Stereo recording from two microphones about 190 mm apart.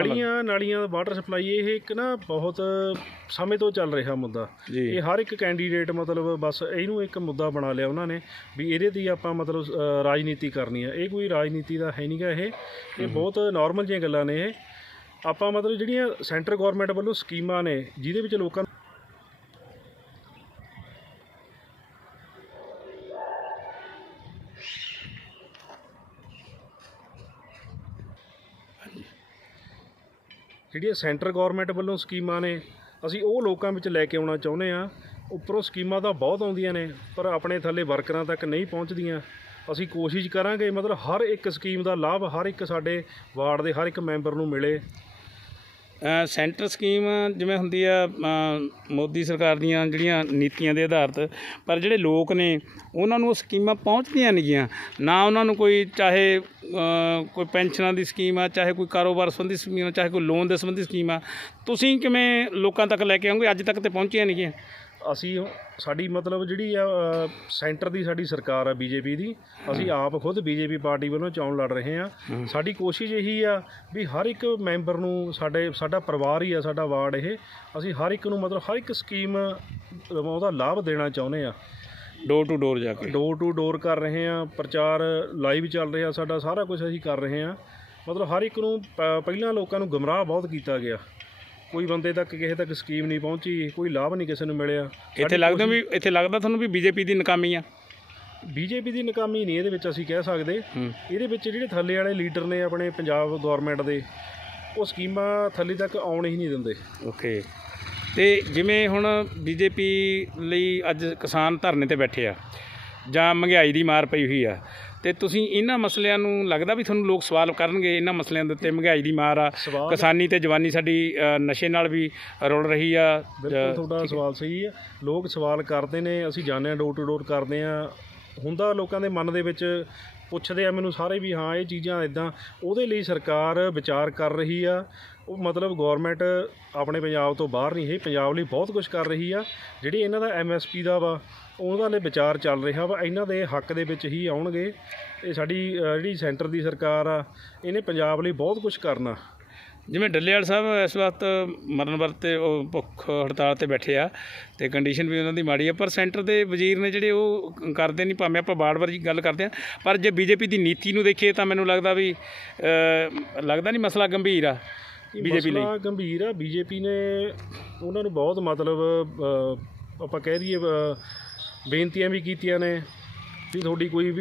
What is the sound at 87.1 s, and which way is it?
Speech, 10° left (ahead or behind).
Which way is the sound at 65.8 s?
25° left (ahead or behind).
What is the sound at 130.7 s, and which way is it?
Speech, 5° left (ahead or behind).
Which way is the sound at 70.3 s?
25° left (ahead or behind).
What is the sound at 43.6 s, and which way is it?
Speech, 5° left (ahead or behind).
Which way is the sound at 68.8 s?
20° left (ahead or behind).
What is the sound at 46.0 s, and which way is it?
Speech, centre (ahead or behind).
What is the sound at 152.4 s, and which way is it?
Speech, 5° left (ahead or behind).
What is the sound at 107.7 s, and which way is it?
Vehicle, 60° right (ahead or behind).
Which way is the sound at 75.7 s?
10° left (ahead or behind).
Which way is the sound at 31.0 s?
Centre (ahead or behind).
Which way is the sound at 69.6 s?
5° left (ahead or behind).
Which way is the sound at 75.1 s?
20° left (ahead or behind).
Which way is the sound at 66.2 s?
Centre (ahead or behind).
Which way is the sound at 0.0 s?
Centre (ahead or behind).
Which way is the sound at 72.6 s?
20° left (ahead or behind).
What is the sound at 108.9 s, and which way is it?
Speech, centre (ahead or behind).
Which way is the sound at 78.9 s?
10° left (ahead or behind).